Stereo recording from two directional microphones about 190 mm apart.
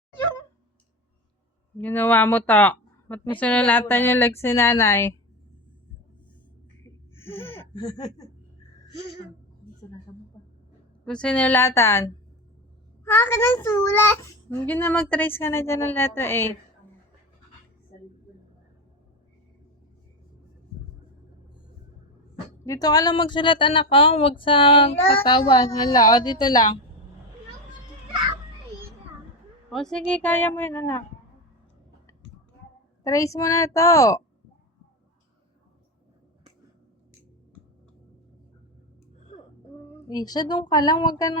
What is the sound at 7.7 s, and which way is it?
Speech, 20° left (ahead or behind).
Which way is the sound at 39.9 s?
20° left (ahead or behind).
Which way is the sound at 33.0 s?
15° left (ahead or behind).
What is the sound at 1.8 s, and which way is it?
A child's voice, 10° left (ahead or behind).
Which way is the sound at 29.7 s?
Centre (ahead or behind).